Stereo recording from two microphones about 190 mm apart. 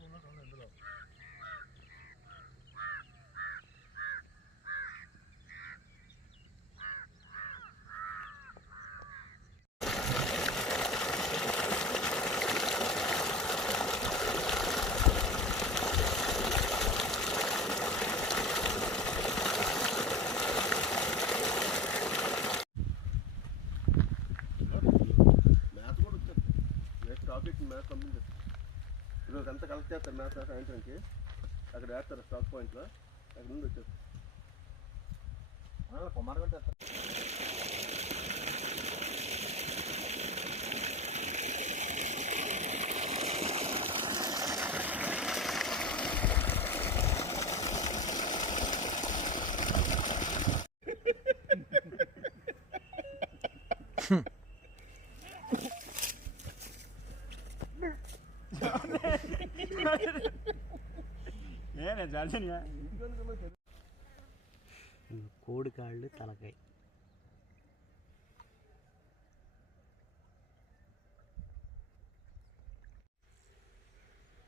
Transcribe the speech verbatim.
Math complete ఈరోజు అంతా collect చేస్తారు మ్యాథ్ సాయంత్రంకి అక్కడ వేస్తారు స్టాక్ పాయింట్లో అక్కడ నుండి వచ్చేస్తారు కొమ్మారు కూడా చేస్తారు. కోడి కాళ్ళు తలకాయ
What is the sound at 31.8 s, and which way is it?
Speech, 5° left (ahead or behind).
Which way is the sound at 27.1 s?
15° left (ahead or behind).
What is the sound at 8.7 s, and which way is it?
Crow, 20° right (ahead or behind).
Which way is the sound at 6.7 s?
35° left (ahead or behind).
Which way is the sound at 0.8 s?
70° right (ahead or behind).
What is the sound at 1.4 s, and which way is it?
Crow, 70° right (ahead or behind).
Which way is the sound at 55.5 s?
45° right (ahead or behind).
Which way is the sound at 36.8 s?
35° right (ahead or behind).